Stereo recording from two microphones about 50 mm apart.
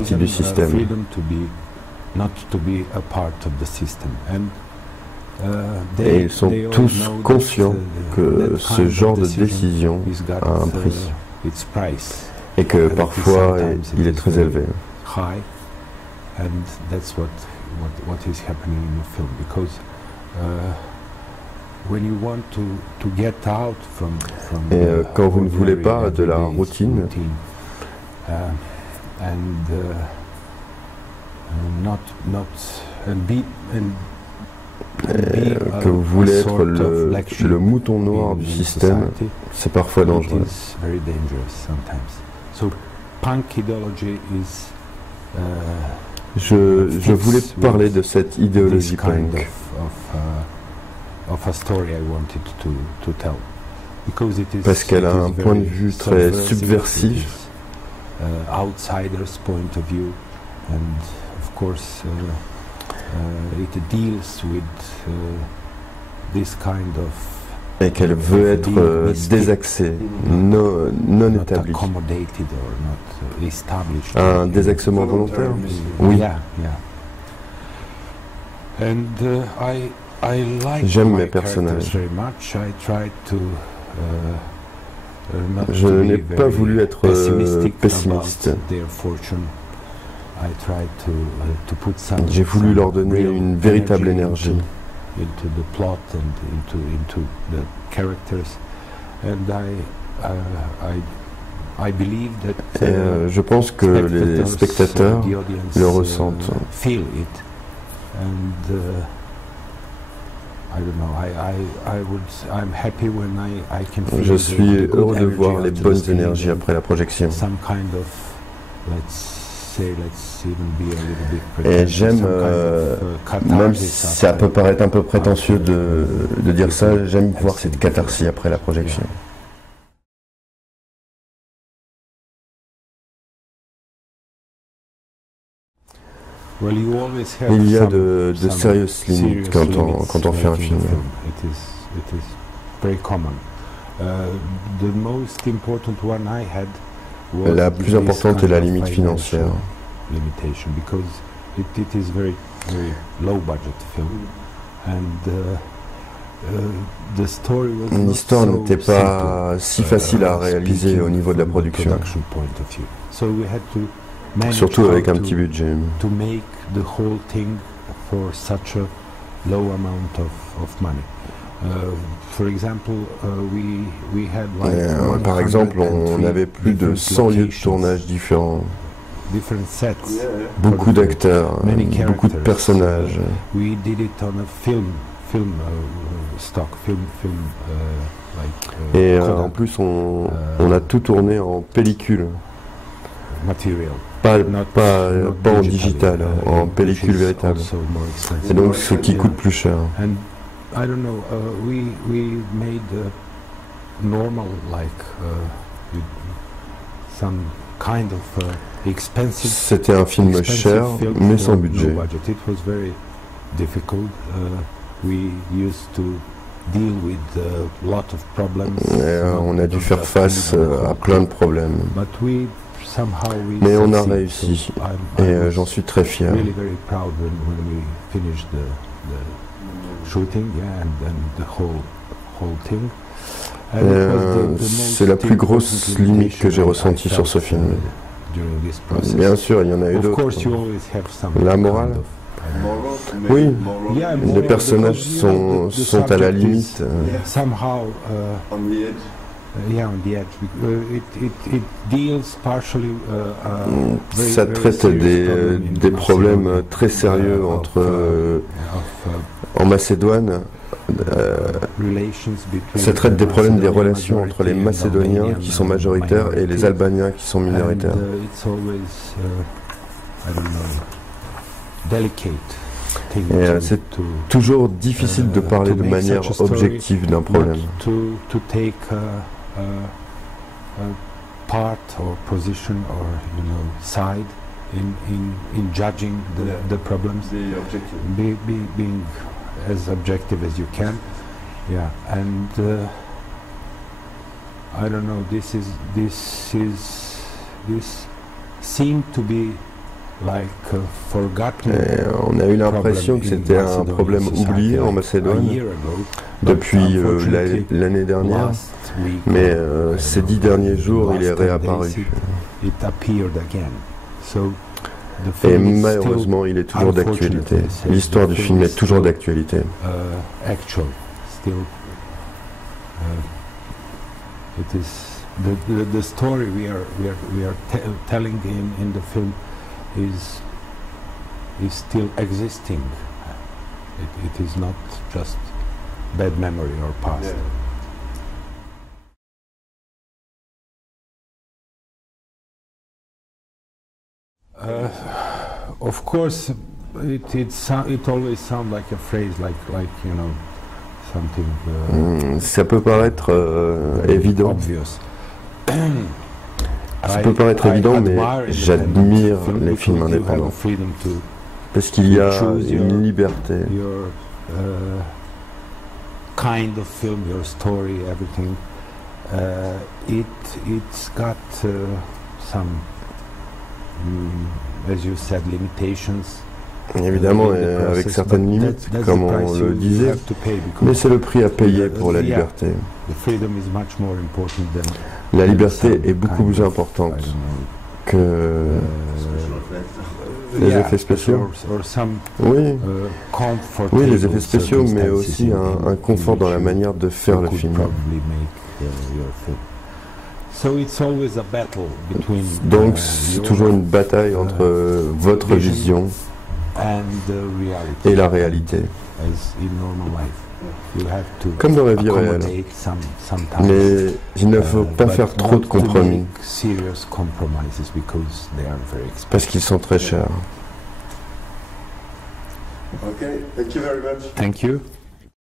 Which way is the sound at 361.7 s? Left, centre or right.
Left.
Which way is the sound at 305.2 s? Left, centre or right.
Centre.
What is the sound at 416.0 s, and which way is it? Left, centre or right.
Speech, centre.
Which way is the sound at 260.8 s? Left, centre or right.
Centre.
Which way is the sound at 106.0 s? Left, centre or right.
Centre.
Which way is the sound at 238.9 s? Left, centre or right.
Centre.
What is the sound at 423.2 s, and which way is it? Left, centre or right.
Speech, centre.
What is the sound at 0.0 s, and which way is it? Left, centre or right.
Speech, left.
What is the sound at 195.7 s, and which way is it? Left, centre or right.
Speech, left.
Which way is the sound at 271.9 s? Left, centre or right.
Centre.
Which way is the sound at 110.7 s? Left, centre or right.
Centre.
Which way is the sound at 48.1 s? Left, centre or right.
Left.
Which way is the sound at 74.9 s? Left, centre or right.
Centre.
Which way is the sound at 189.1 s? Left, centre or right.
Centre.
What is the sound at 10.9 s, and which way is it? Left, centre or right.
Speech, left.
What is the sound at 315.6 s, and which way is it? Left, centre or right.
Speech, centre.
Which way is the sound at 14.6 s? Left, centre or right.
Centre.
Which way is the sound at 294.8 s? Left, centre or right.
Centre.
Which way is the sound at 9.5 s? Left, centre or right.
Left.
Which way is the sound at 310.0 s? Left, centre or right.
Centre.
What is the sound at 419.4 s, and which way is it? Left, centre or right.
Speech, centre.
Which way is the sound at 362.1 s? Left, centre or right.
Centre.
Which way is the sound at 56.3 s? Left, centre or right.
Left.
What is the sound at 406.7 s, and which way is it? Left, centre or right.
Speech, centre.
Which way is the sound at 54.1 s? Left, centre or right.
Centre.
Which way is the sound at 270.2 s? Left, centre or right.
Left.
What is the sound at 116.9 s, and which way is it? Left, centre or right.
Speech, centre.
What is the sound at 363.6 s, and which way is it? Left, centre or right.
Speech, centre.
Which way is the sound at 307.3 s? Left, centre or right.
Centre.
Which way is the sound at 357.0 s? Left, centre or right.
Centre.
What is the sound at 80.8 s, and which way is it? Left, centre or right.
Speech, centre.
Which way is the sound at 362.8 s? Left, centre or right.
Left.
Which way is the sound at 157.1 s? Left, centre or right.
Centre.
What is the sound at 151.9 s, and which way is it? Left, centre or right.
Speech, centre.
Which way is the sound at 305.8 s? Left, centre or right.
Centre.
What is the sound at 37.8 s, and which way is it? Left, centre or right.
Speech, left.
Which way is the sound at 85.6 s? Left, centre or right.
Left.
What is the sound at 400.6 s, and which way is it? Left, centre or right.
Speech, centre.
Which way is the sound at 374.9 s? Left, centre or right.
Centre.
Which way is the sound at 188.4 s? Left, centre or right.
Left.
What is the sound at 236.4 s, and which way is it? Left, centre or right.
A man's voice, centre.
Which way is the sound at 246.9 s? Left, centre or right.
Centre.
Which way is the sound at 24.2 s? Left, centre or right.
Left.